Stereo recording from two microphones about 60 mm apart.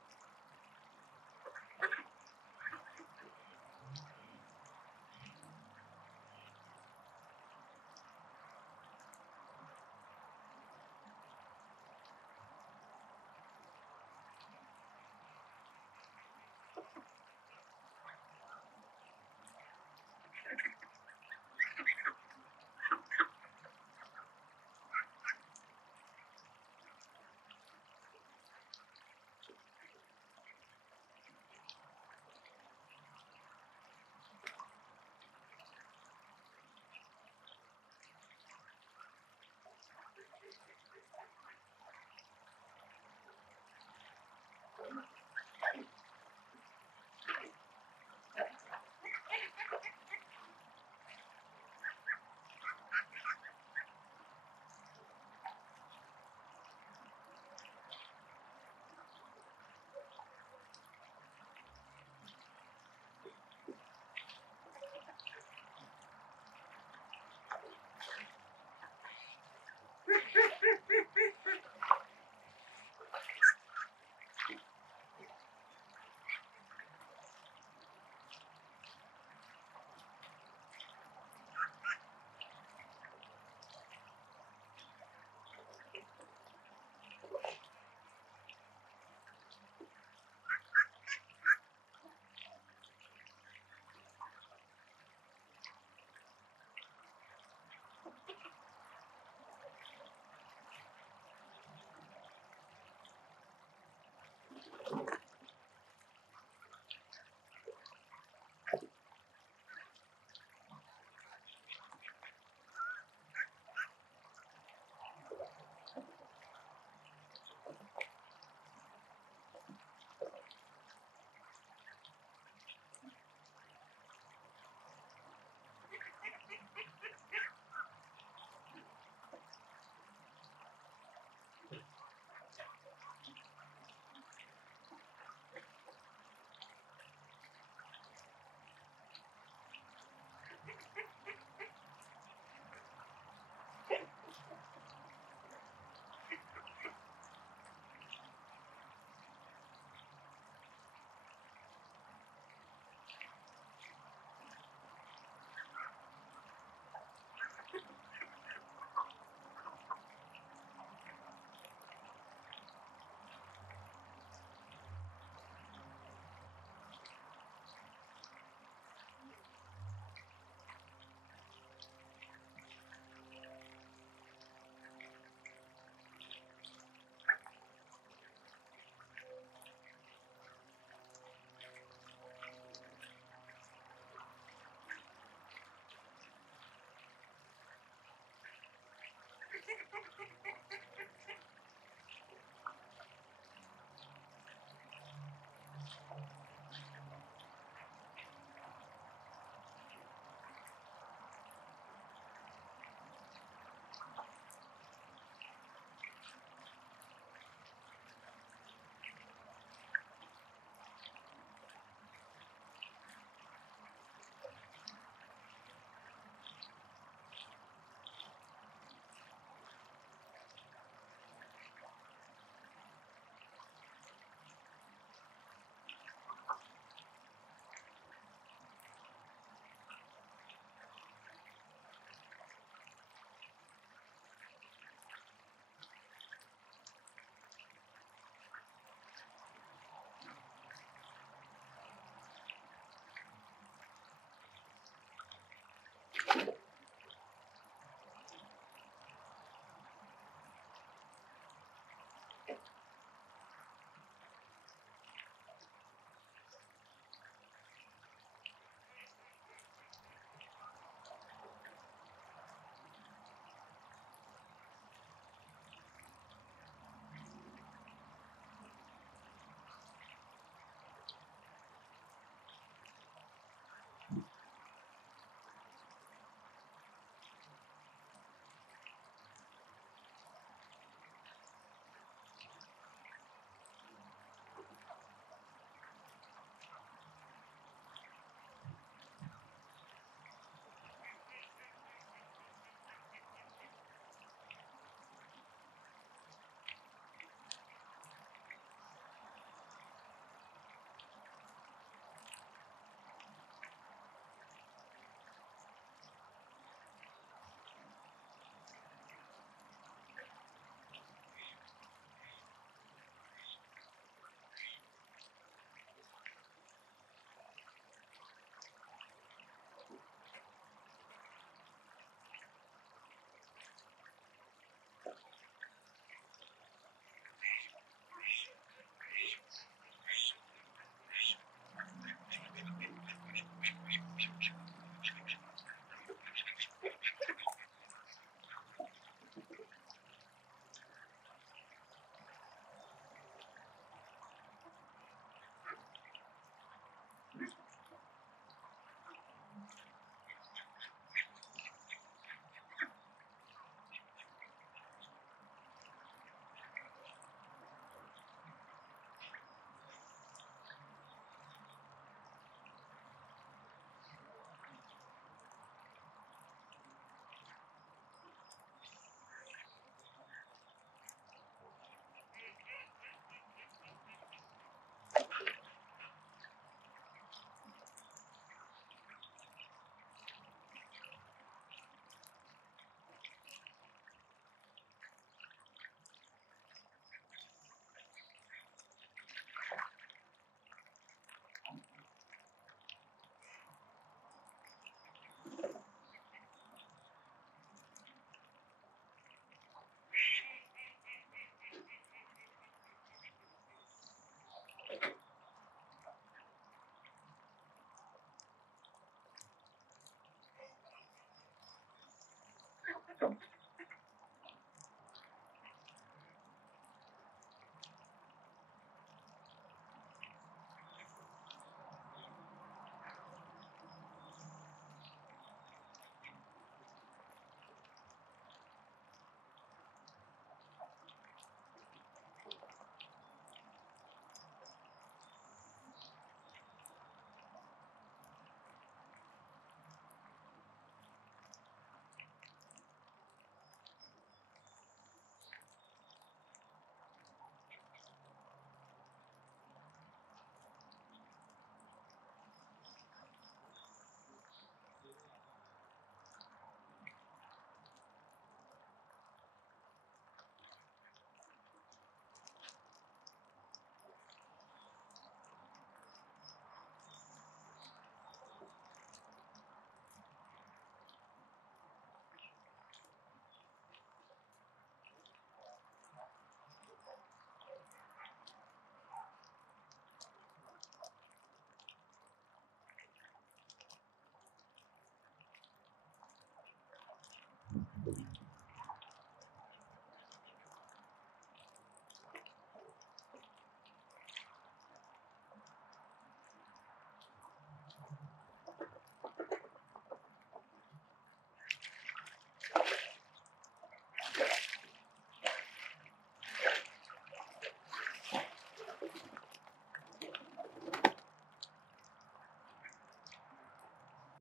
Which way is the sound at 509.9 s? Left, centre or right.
Left.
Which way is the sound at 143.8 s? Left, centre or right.
Centre.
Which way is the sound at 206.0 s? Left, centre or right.
Centre.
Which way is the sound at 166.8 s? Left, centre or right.
Centre.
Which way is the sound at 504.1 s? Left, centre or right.
Centre.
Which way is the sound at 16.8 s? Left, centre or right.
Centre.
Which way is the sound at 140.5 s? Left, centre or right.
Centre.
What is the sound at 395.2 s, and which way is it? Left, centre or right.
Bird, left.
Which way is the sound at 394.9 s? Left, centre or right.
Left.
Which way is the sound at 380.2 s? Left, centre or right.
Centre.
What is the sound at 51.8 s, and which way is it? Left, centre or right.
Duck, centre.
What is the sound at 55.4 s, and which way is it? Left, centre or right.
Duck, centre.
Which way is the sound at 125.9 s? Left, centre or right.
Centre.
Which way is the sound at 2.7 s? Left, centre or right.
Centre.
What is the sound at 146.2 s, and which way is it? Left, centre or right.
Duck, centre.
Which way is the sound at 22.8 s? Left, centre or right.
Centre.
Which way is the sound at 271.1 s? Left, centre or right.
Centre.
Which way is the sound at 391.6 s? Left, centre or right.
Left.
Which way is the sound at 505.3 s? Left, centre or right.
Centre.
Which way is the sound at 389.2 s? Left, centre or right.
Centre.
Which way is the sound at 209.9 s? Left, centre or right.
Centre.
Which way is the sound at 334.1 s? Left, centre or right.
Centre.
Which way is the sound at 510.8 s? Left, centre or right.
Left.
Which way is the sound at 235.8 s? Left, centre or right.
Centre.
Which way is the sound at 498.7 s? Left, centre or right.
Left.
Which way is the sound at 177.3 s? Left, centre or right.
Left.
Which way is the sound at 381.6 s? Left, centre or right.
Centre.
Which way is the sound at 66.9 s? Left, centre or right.
Centre.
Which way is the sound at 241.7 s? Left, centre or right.
Centre.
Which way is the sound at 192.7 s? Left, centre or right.
Centre.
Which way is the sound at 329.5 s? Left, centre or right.
Centre.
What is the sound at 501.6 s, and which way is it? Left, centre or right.
Drip, centre.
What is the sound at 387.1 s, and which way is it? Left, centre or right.
Duck, centre.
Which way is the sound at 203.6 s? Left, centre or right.
Centre.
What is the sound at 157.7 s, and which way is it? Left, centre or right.
Duck, left.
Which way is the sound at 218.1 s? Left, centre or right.
Centre.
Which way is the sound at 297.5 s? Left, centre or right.
Left.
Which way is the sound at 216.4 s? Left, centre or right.
Centre.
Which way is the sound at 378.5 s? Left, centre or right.
Centre.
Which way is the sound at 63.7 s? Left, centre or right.
Centre.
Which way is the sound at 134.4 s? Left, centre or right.
Centre.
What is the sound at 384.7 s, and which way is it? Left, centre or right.
Drip, centre.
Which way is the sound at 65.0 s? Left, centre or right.
Centre.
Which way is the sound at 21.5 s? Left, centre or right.
Centre.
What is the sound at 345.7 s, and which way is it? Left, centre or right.
Duck, centre.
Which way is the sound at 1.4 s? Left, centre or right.
Centre.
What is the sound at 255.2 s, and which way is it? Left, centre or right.
Pour, left.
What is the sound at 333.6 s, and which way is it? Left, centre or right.
Frog, right.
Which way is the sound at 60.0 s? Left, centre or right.
Centre.